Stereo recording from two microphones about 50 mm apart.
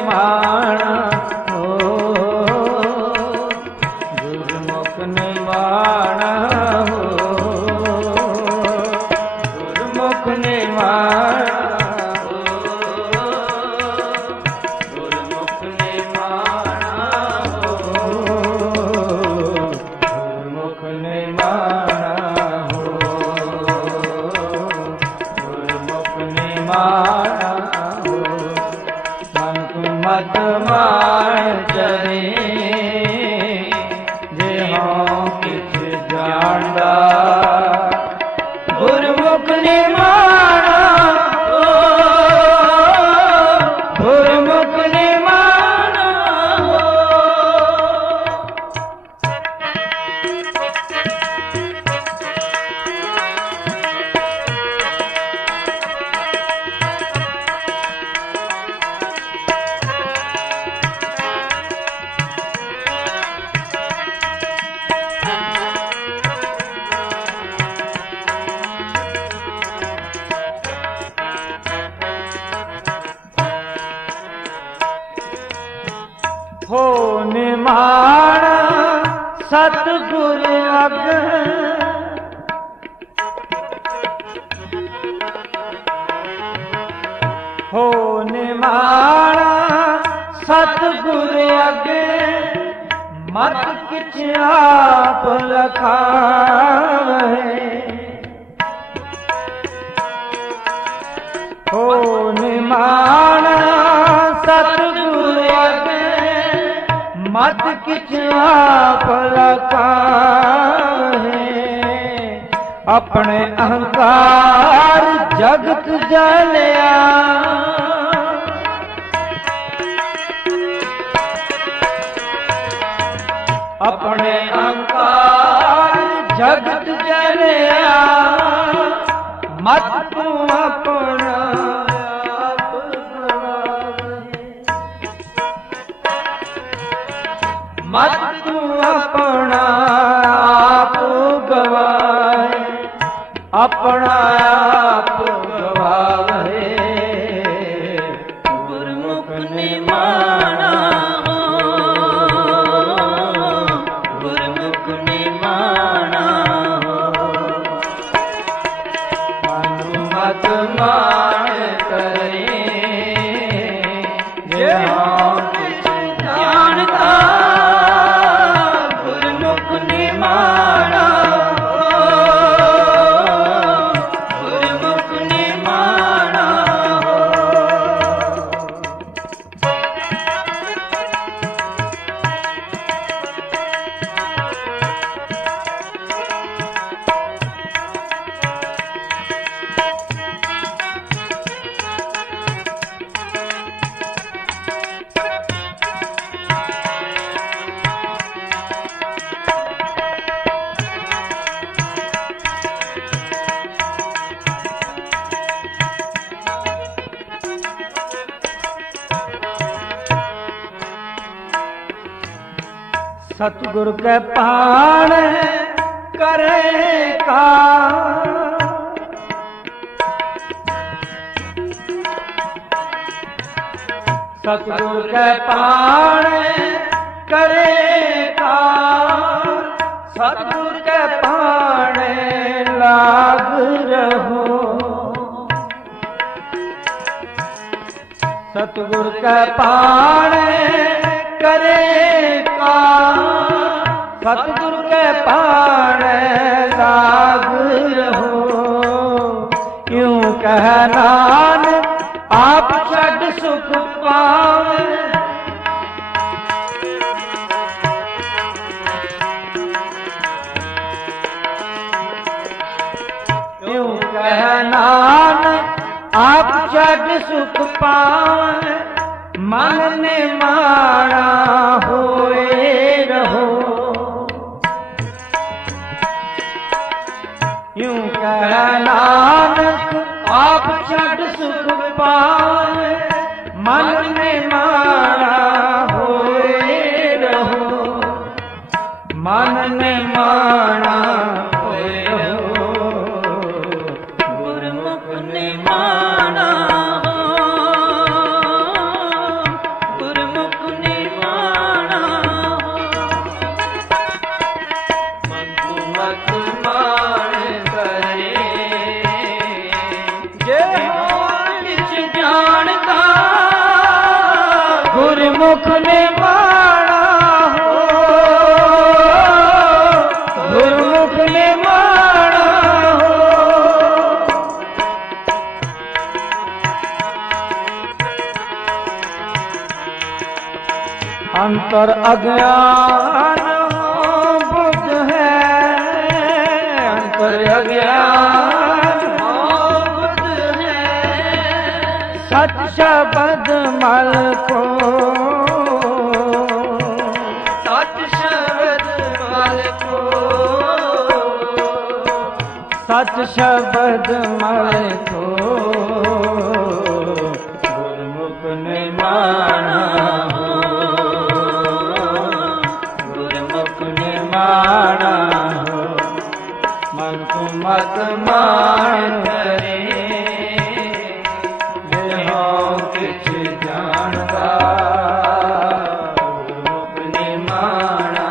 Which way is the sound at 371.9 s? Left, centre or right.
Right.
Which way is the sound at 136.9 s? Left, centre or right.
Right.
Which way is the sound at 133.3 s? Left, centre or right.
Right.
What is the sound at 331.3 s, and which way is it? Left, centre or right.
Music, right.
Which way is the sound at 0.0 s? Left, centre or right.
Right.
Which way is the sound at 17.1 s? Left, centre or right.
Right.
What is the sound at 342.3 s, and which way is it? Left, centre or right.
Music, right.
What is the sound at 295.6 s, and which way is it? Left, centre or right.
Music, right.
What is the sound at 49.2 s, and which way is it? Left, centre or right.
Tabla, right.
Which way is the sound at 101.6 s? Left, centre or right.
Right.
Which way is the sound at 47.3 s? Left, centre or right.
Right.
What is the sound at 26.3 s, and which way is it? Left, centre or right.
Music, right.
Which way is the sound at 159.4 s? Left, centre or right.
Right.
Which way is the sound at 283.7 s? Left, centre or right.
Right.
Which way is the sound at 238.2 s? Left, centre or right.
Right.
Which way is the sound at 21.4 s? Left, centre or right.
Right.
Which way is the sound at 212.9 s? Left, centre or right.
Right.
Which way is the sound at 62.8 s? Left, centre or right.
Right.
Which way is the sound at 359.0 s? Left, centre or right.
Right.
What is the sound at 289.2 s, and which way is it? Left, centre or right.
Music, right.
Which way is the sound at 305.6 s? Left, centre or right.
Right.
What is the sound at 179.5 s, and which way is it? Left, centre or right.
Tabla, right.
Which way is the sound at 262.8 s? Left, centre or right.
Right.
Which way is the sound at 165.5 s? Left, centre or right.
Right.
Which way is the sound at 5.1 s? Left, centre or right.
Right.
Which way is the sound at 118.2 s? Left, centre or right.
Right.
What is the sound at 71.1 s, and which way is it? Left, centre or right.
Music, right.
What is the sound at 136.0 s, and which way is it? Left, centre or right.
Music, right.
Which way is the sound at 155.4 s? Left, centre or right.
Right.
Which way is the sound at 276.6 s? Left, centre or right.
Right.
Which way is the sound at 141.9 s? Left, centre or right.
Right.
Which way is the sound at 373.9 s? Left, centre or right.
Right.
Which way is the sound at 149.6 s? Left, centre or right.
Right.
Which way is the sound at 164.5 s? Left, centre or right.
Right.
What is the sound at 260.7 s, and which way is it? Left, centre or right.
Music, right.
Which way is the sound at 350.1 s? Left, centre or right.
Right.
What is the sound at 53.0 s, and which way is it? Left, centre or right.
Music, right.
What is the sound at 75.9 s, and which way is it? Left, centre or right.
Music, right.